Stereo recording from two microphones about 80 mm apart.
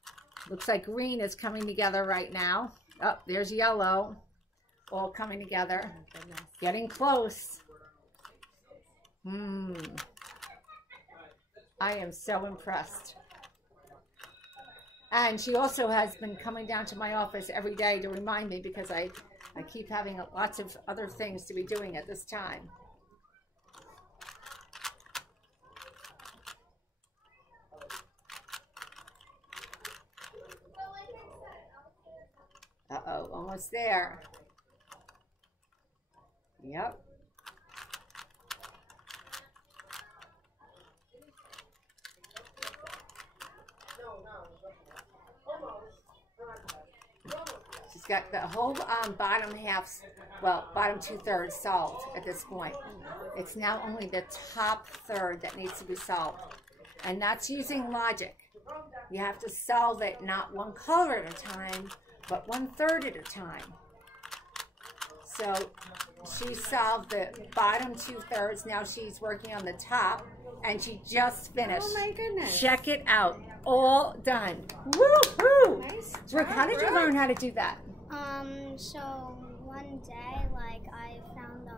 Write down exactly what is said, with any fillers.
Looks like green is coming together right now. Oh, there's yellow, all coming together. Oh, getting close. Hmm. I am so impressed. And she also has been coming down to my office every day to remind me, because I, I keep having lots of other things to be doing at this time. Uh-oh, almost there. Yep. She's got the whole um, bottom half, well, bottom two-thirds solved at this point. It's now only the top third that needs to be solved. And that's using logic. You have to solve it not one color at a time, but one third at a time. So she solved the bottom two thirds. Now she's working on the top, and she just finished. Oh my goodness. Check it out. All done. Woo-hoo! Nice job. Brooke, how did you learn how to do that? Um, so one day, like, I found the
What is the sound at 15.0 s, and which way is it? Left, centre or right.
A woman's voice, left.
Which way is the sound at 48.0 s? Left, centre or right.
Left.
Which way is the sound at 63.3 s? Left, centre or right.
Left.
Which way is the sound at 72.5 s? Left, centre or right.
Left.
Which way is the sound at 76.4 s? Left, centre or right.
Left.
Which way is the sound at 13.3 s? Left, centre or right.
Centre.